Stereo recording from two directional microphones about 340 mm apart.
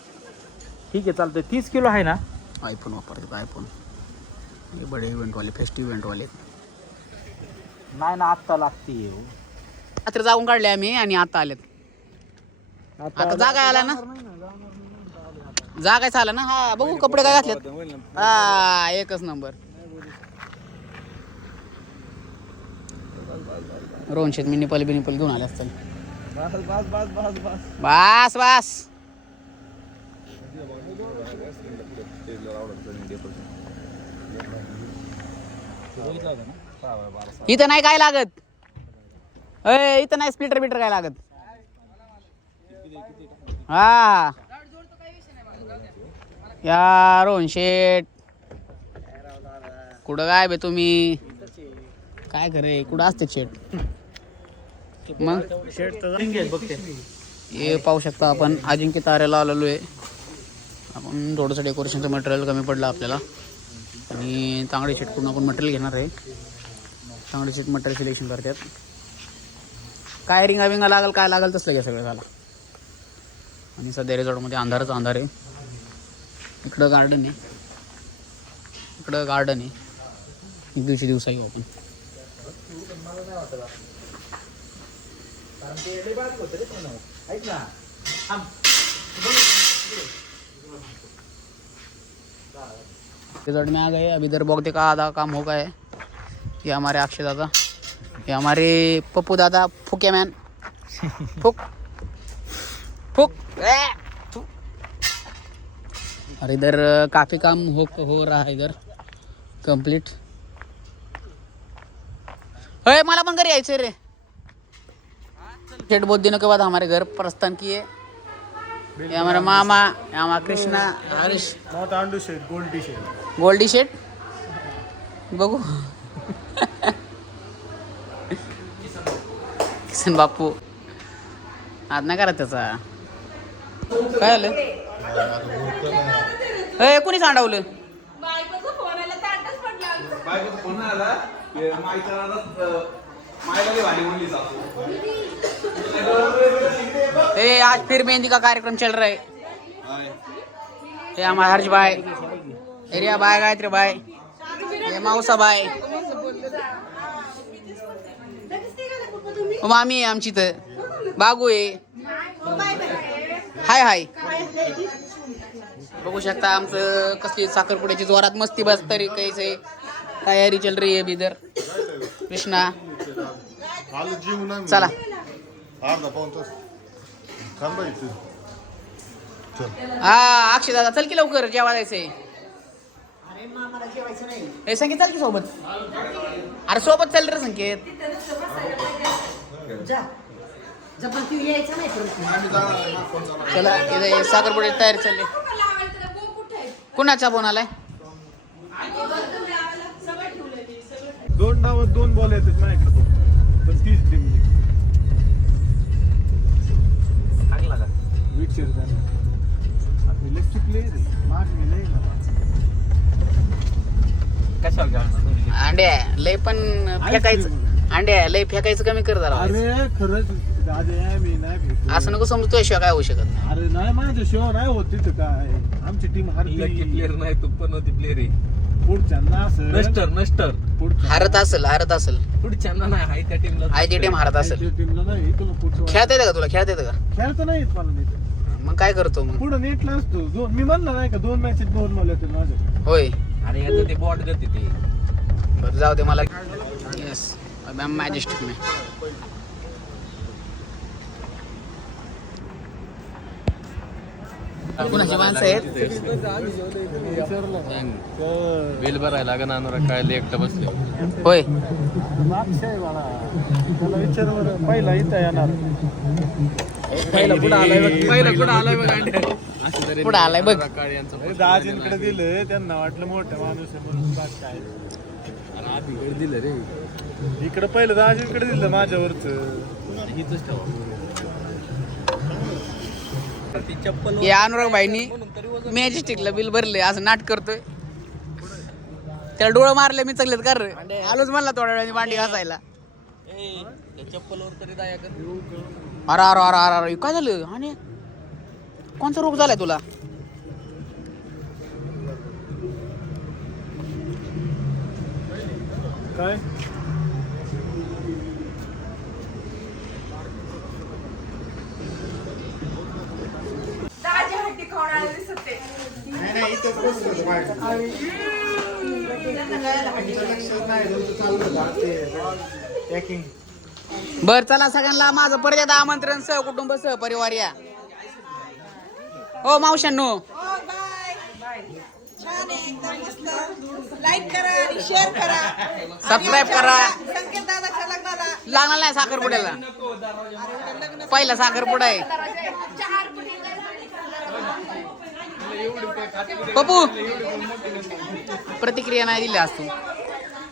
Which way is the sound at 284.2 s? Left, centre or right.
Centre.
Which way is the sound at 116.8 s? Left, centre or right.
Centre.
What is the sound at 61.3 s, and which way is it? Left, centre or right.
A man's voice, centre.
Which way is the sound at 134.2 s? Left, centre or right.
Centre.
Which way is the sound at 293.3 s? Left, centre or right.
Centre.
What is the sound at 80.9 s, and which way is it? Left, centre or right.
A man's voice, centre.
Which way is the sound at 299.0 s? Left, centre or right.
Centre.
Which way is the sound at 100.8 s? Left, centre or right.
Right.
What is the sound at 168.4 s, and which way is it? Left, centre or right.
Speech, centre.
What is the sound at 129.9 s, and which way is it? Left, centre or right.
Speech, centre.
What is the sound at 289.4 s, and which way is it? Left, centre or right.
A man's voice, centre.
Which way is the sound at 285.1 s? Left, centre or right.
Right.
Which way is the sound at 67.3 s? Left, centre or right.
Centre.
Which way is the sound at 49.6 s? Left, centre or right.
Centre.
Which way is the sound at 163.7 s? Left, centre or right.
Centre.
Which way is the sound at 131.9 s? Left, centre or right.
Centre.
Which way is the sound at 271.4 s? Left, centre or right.
Right.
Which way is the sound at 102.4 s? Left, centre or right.
Centre.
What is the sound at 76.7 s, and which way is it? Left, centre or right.
A man's voice, centre.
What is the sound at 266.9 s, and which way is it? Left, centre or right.
Speech, left.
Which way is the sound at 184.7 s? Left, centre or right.
Centre.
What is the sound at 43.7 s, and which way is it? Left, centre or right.
Speech, centre.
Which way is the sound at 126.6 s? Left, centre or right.
Centre.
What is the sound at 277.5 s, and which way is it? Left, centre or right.
Speech, right.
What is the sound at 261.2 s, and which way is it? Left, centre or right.
Speech, centre.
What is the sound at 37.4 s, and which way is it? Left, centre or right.
Speech, centre.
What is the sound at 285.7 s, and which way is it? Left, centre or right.
A man's voice, centre.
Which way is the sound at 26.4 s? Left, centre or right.
Right.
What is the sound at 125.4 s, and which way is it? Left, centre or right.
A woman's voice, centre.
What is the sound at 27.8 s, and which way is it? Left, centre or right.
Speech, centre.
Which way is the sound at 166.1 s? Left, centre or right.
Centre.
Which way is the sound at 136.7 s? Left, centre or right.
Centre.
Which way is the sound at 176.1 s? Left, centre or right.
Right.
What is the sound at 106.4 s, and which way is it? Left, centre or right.
Speech, centre.